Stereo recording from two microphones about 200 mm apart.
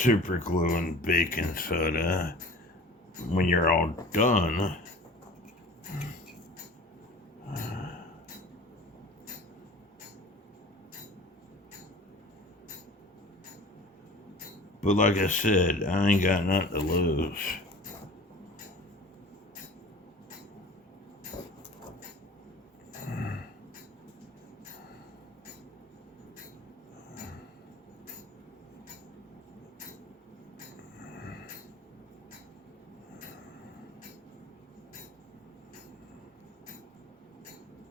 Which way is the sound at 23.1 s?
50° left (ahead or behind).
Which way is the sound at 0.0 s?
40° left (ahead or behind).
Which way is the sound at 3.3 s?
40° left (ahead or behind).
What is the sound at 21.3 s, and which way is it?
Vehicle, 20° left (ahead or behind).